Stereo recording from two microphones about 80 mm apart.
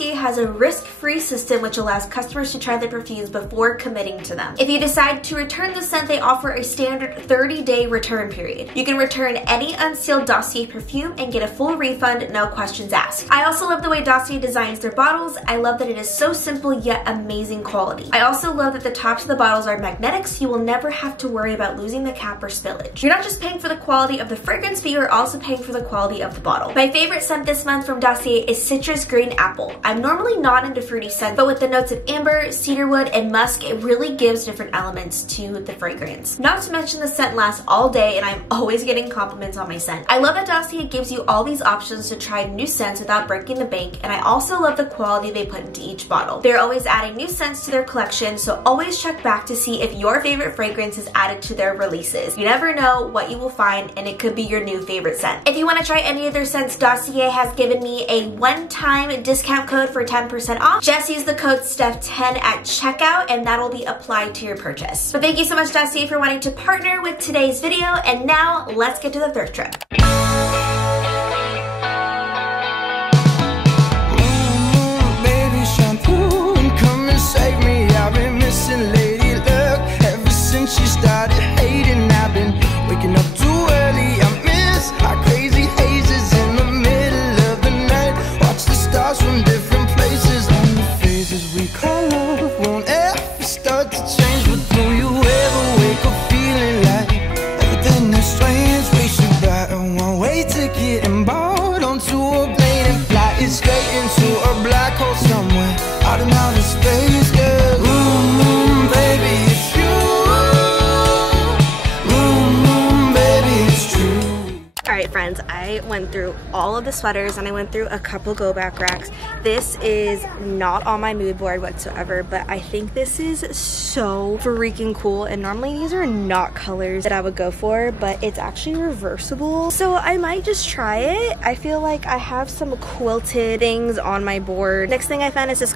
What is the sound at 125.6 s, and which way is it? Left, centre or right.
Speech, centre.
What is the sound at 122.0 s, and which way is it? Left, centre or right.
Speech, centre.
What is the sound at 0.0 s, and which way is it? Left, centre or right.
A woman's voice, centre.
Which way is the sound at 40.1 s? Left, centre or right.
Centre.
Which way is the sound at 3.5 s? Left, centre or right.
Centre.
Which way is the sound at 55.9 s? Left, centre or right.
Centre.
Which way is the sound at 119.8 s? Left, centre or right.
Centre.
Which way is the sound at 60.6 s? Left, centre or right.
Centre.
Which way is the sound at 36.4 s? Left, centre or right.
Centre.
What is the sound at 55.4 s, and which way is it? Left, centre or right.
A woman's voice, centre.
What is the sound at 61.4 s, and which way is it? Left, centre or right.
A woman's voice, centre.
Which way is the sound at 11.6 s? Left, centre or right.
Centre.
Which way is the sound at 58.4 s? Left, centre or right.
Centre.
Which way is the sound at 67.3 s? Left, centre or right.
Centre.